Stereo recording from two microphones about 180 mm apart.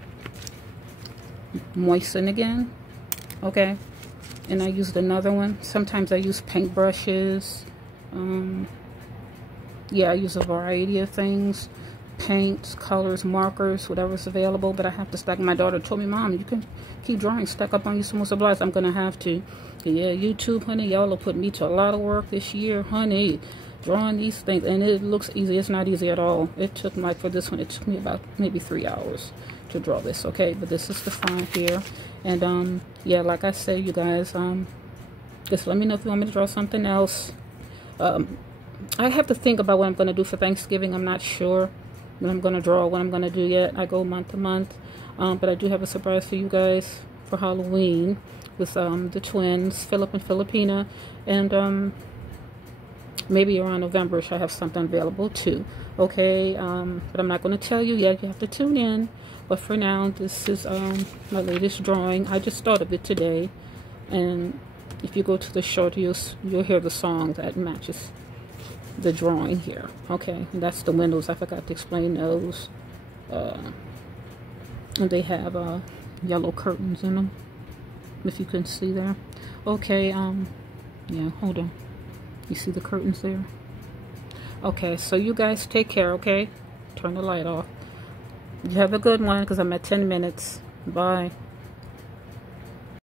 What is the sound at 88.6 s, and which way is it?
Speech, 20° right (ahead or behind).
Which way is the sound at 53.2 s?
30° right (ahead or behind).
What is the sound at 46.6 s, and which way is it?
Speech, 25° right (ahead or behind).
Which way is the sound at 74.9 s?
25° right (ahead or behind).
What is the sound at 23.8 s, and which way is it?
Speech, 25° right (ahead or behind).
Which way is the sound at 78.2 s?
25° right (ahead or behind).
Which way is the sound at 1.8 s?
20° right (ahead or behind).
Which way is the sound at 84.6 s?
25° right (ahead or behind).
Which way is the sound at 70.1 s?
25° right (ahead or behind).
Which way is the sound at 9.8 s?
25° right (ahead or behind).